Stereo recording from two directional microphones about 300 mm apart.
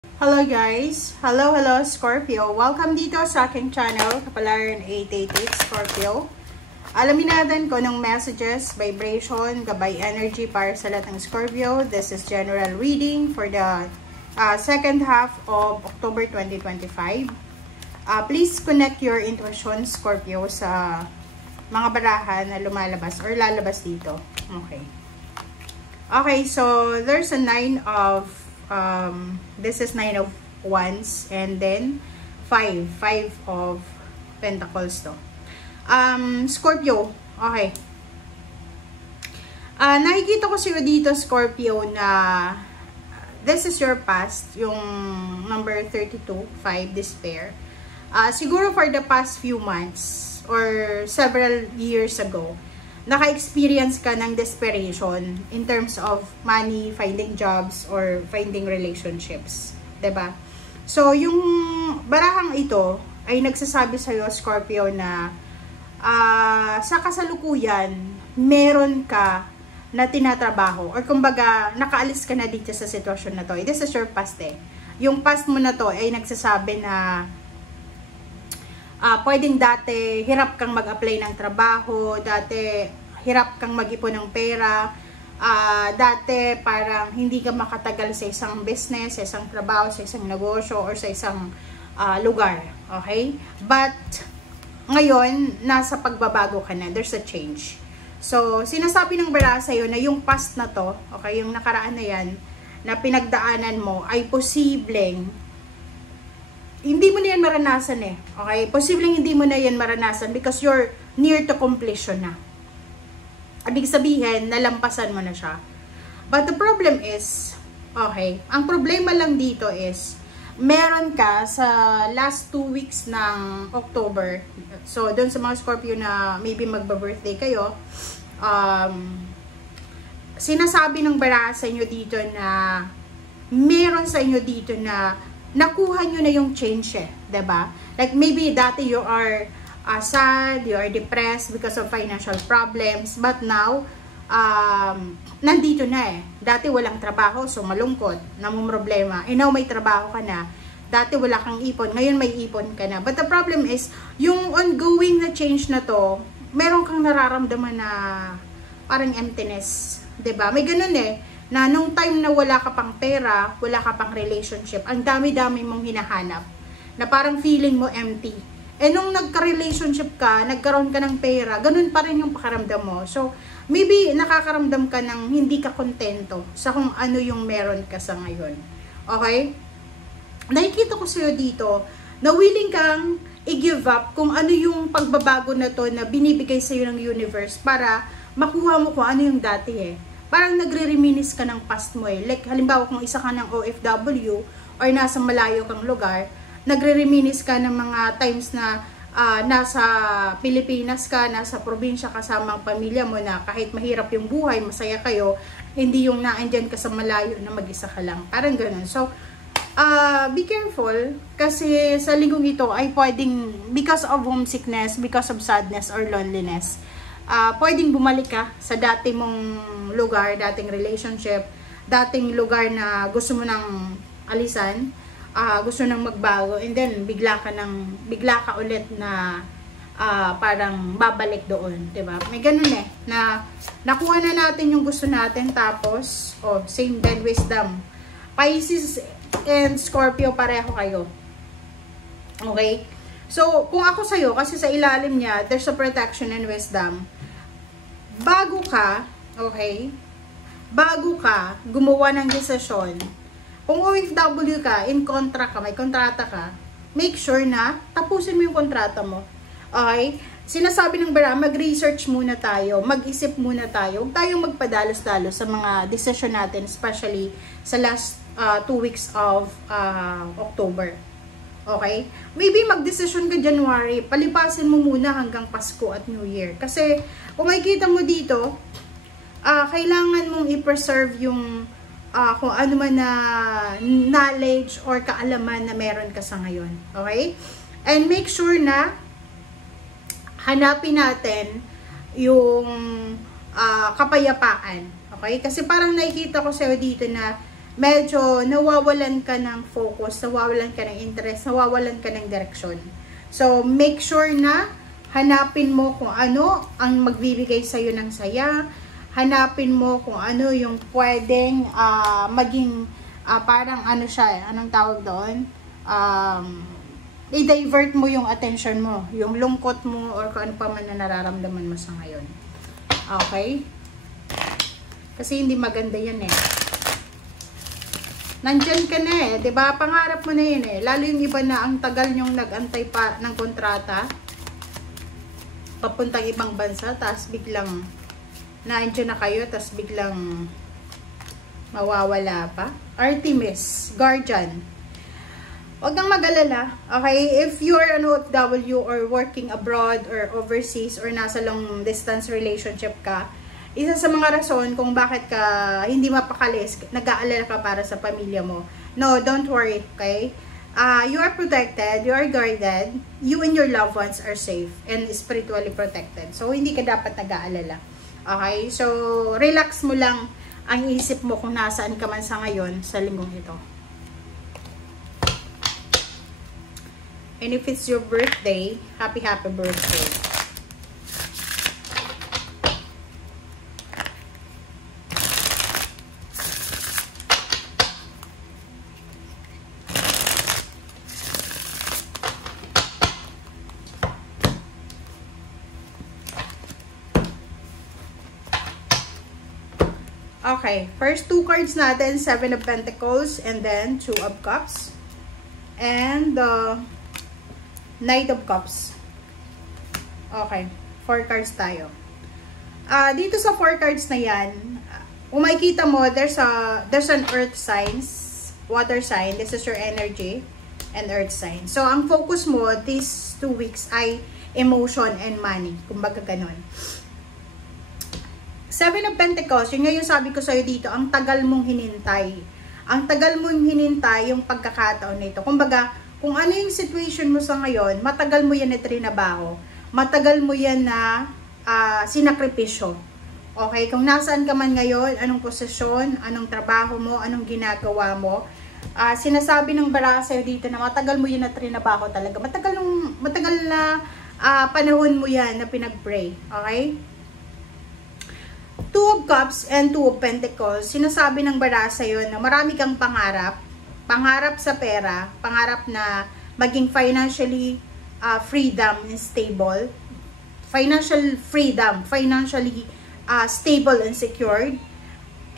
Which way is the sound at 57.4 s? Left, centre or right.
Centre.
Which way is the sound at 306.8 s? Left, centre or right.
Centre.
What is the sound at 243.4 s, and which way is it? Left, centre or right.
A woman's voice, centre.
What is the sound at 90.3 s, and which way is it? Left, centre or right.
A woman's voice, centre.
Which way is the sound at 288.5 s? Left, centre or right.
Centre.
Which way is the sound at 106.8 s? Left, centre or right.
Centre.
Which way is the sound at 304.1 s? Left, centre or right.
Centre.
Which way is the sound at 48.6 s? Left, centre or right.
Centre.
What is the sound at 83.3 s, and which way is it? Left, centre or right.
A woman's voice, centre.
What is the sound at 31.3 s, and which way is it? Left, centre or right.
A woman's voice, centre.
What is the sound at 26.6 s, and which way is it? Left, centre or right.
A woman's voice, centre.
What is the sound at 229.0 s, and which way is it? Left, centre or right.
A woman's voice, centre.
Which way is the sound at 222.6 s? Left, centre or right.
Centre.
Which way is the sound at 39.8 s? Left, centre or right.
Centre.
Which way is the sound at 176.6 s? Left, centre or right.
Centre.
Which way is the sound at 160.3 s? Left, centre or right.
Centre.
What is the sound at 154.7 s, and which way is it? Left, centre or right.
A woman's voice, centre.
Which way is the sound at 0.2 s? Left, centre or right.
Centre.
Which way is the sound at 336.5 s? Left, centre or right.
Centre.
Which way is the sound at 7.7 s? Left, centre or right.
Centre.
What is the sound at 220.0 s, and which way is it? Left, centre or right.
A woman's voice, centre.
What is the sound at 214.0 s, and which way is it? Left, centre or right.
A woman's voice, centre.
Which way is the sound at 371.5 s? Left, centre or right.
Centre.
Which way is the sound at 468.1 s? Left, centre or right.
Centre.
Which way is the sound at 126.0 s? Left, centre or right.
Centre.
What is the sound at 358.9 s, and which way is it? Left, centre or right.
A woman's voice, centre.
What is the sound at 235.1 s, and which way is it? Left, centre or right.
A woman's voice, centre.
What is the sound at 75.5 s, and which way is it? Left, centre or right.
A woman's voice, centre.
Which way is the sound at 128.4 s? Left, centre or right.
Centre.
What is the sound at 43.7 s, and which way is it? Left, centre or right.
A woman's voice, centre.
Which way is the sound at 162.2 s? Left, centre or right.
Centre.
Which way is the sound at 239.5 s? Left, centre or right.
Centre.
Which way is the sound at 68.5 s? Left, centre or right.
Centre.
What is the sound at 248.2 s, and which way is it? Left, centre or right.
A woman's voice, centre.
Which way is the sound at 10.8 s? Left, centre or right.
Centre.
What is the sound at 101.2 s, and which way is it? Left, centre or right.
A woman's voice, centre.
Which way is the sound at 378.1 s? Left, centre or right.
Centre.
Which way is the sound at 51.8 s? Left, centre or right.
Centre.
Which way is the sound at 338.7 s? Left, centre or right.
Centre.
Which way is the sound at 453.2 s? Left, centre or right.
Centre.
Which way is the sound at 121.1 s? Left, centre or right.
Centre.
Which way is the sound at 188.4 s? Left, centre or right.
Centre.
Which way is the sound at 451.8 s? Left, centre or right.
Centre.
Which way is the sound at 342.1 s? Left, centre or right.
Centre.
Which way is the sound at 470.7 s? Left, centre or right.
Centre.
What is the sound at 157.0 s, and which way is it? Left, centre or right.
A woman's voice, centre.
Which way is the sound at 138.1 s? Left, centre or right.
Centre.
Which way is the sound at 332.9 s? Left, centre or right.
Centre.